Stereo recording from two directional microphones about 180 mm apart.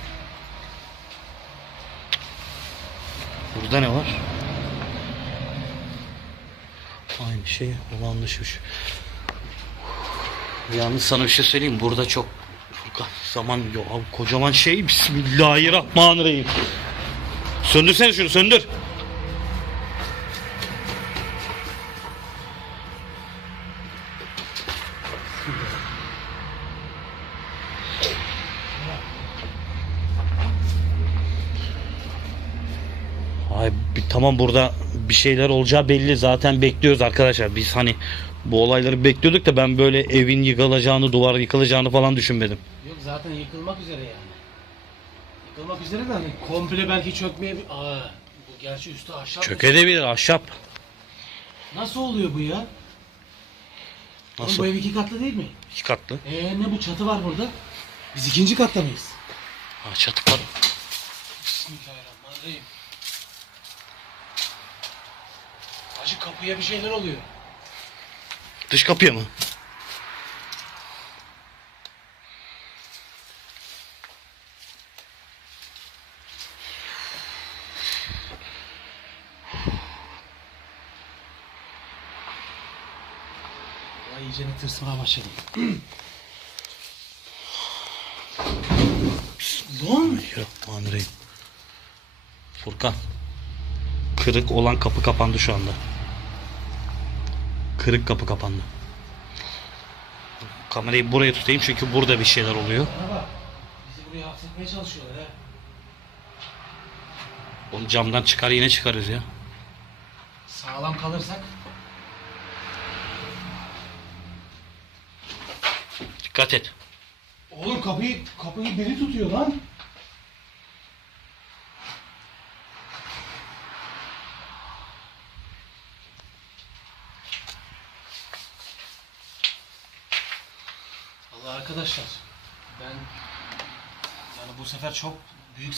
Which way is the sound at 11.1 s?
10° left (ahead or behind).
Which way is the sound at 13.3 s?
10° left (ahead or behind).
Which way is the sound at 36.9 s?
15° left (ahead or behind).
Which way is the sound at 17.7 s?
Centre (ahead or behind).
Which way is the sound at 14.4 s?
15° left (ahead or behind).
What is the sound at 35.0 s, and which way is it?
Speech, 10° left (ahead or behind).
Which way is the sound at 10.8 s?
Centre (ahead or behind).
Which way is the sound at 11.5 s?
Centre (ahead or behind).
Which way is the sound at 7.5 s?
10° left (ahead or behind).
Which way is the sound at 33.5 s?
15° left (ahead or behind).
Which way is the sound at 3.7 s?
5° left (ahead or behind).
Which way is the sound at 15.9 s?
30° left (ahead or behind).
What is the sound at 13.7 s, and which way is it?
Speech, 5° right (ahead or behind).